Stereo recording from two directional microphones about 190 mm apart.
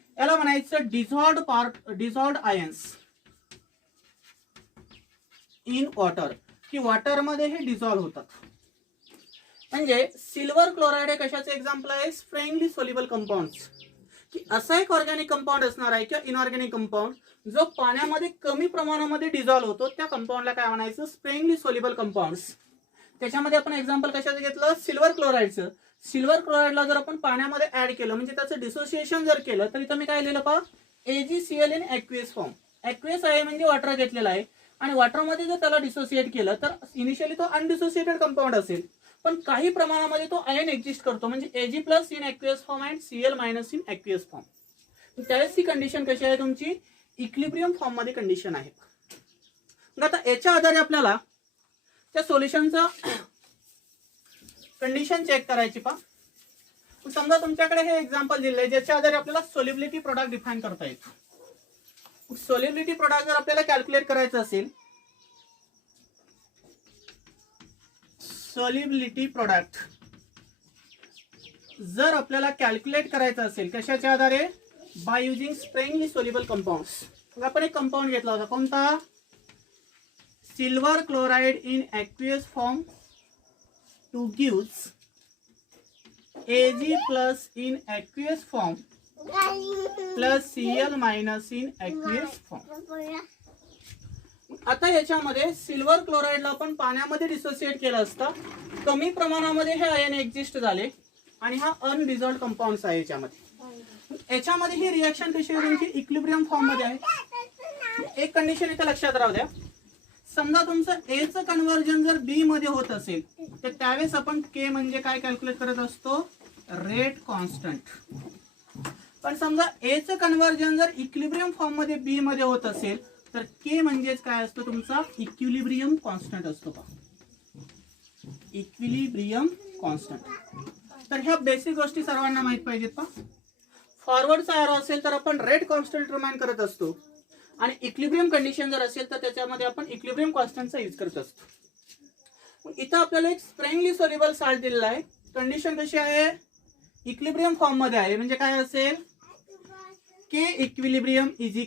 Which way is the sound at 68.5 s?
15° right (ahead or behind).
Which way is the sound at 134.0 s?
Centre (ahead or behind).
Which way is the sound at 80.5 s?
15° right (ahead or behind).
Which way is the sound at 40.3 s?
10° right (ahead or behind).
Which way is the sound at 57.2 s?
15° right (ahead or behind).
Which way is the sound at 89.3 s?
20° right (ahead or behind).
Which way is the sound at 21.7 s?
15° right (ahead or behind).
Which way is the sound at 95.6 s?
15° right (ahead or behind).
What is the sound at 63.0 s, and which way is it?
Speech, 15° right (ahead or behind).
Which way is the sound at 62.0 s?
35° right (ahead or behind).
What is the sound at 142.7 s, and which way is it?
Speech, 15° right (ahead or behind).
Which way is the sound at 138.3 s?
5° left (ahead or behind).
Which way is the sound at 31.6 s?
15° right (ahead or behind).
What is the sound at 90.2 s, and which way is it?
Speech, 5° right (ahead or behind).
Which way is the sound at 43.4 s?
5° right (ahead or behind).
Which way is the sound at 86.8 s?
5° right (ahead or behind).